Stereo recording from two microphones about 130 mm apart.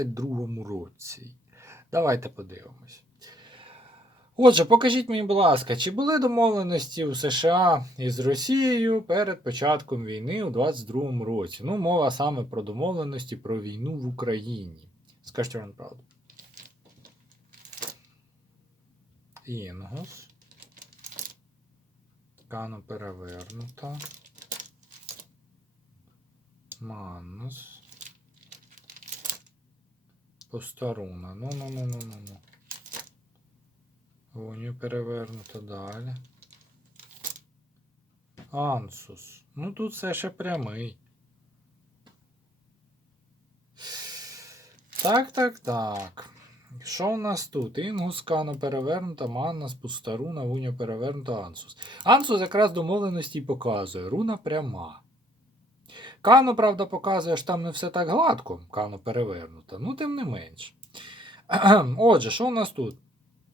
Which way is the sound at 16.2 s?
90° right.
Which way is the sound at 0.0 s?
25° right (ahead or behind).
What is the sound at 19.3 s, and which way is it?
Speech, 20° right (ahead or behind).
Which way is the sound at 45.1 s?
30° right (ahead or behind).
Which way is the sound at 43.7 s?
30° right (ahead or behind).